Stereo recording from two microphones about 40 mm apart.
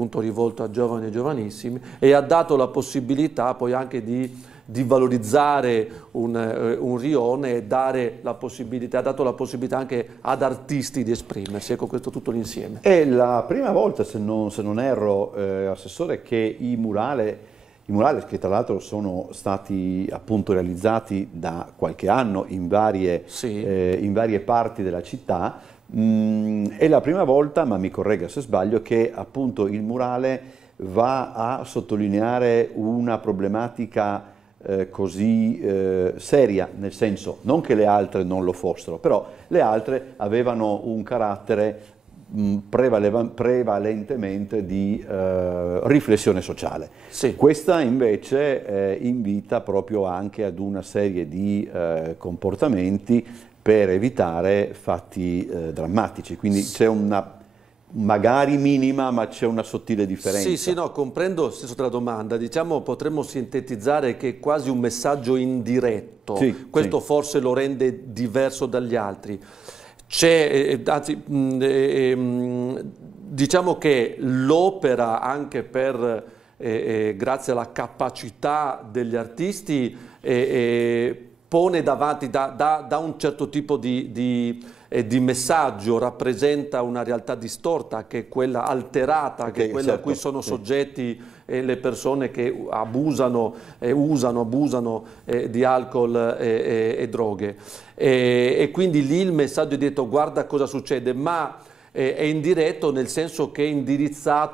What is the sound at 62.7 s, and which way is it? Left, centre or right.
A man's voice, centre.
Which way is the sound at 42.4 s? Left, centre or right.
Centre.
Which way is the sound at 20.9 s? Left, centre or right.
Centre.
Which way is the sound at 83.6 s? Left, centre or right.
Centre.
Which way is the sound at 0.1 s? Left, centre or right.
Centre.